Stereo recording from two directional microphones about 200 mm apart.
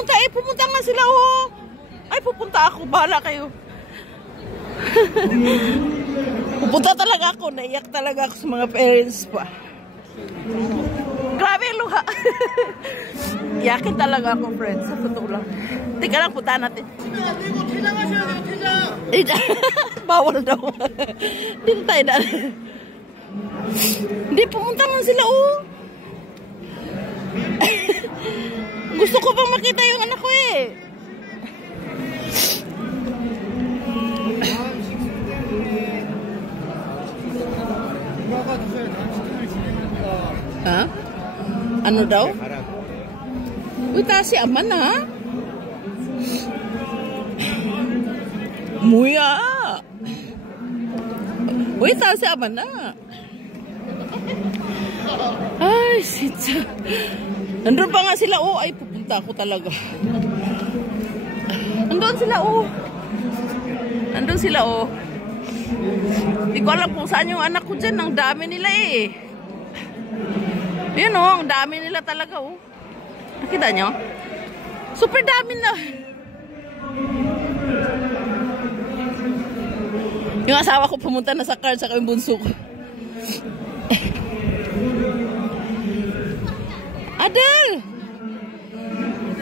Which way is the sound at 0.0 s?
40° right (ahead or behind).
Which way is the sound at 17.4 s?
80° right.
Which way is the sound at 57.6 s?
35° right (ahead or behind).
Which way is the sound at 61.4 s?
35° right (ahead or behind).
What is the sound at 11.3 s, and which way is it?
A man's voice, centre (ahead or behind).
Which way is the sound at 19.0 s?
35° right (ahead or behind).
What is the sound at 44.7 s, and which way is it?
Wail, 45° right (ahead or behind).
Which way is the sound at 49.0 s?
40° right (ahead or behind).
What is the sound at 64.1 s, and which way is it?
A man's voice, 5° right (ahead or behind).